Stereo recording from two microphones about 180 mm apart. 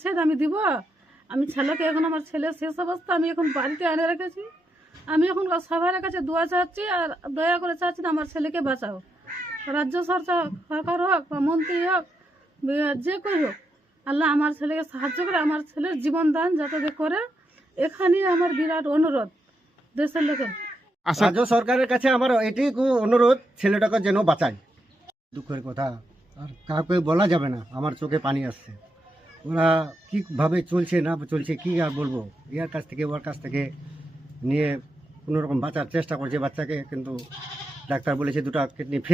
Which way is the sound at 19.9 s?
10° right (ahead or behind).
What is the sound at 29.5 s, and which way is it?
Speech, 5° right (ahead or behind).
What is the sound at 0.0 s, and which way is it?
A woman's voice, 10° right (ahead or behind).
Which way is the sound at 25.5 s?
25° right (ahead or behind).